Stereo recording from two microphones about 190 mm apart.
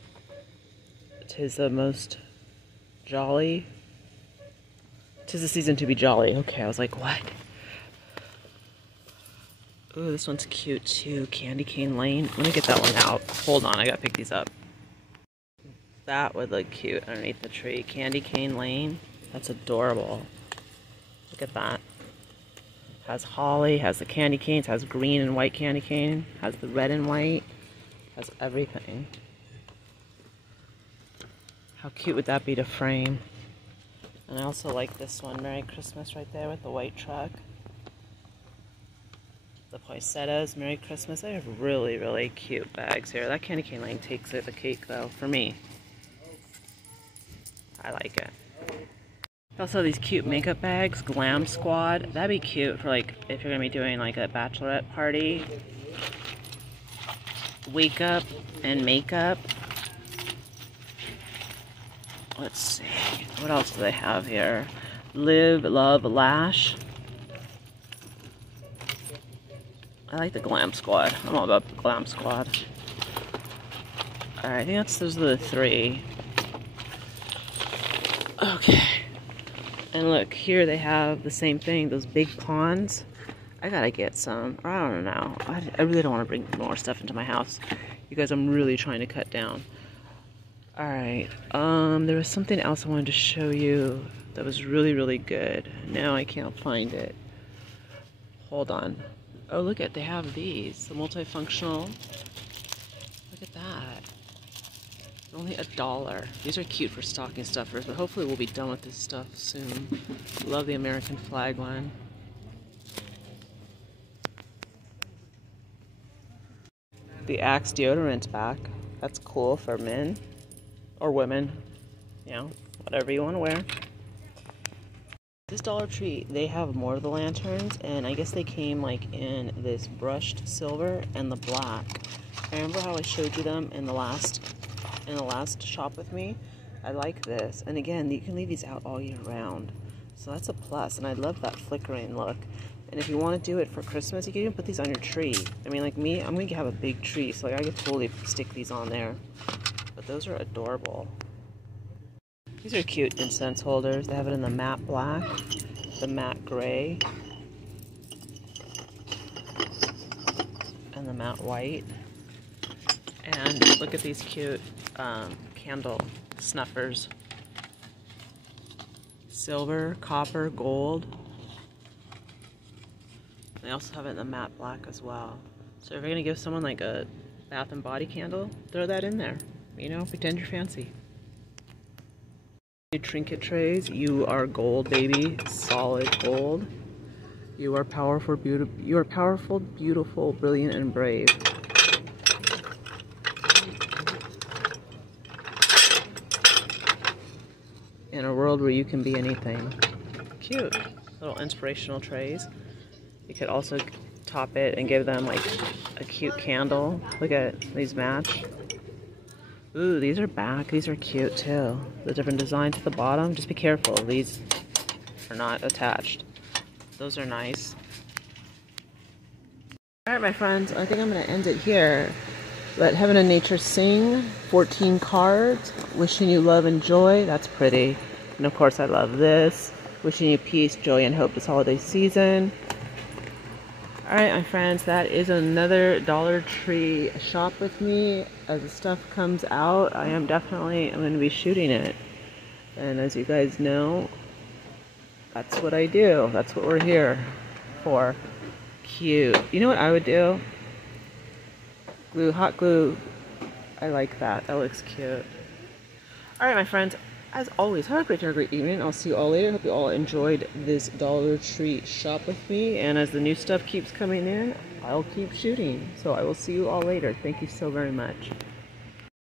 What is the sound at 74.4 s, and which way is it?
Speech, 15° left (ahead or behind).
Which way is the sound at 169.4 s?
10° left (ahead or behind).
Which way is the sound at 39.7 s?
Centre (ahead or behind).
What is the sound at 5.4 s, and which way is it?
Speech, 10° left (ahead or behind).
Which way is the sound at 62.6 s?
15° left (ahead or behind).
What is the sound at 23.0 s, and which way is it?
Speech, 5° left (ahead or behind).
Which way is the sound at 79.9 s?
20° left (ahead or behind).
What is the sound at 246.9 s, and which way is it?
Speech, centre (ahead or behind).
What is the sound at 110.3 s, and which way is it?
Speech, 15° left (ahead or behind).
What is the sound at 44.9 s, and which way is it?
Speech, 10° left (ahead or behind).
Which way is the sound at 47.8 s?
Centre (ahead or behind).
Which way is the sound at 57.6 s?
10° left (ahead or behind).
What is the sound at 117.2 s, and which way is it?
Speech, 5° left (ahead or behind).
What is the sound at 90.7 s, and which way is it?
Speech, 5° left (ahead or behind).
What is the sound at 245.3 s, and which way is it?
Speech, 10° left (ahead or behind).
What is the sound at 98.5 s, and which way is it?
Speech, 20° left (ahead or behind).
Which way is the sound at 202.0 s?
10° right (ahead or behind).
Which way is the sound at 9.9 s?
10° right (ahead or behind).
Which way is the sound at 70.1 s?
20° left (ahead or behind).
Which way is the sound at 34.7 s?
5° left (ahead or behind).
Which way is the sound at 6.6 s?
10° left (ahead or behind).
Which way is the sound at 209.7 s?
Centre (ahead or behind).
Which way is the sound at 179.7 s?
10° left (ahead or behind).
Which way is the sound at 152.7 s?
Centre (ahead or behind).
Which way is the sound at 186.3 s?
15° left (ahead or behind).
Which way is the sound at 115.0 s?
10° left (ahead or behind).